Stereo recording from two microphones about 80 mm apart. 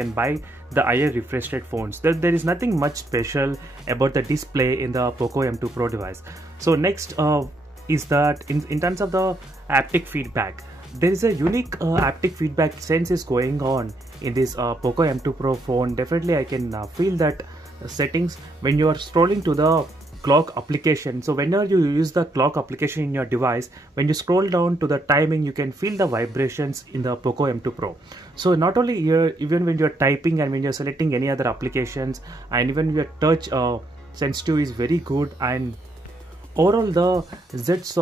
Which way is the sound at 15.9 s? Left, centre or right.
Right.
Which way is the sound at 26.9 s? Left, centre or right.
Right.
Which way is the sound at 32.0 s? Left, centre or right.
Right.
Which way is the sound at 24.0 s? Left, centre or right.
Right.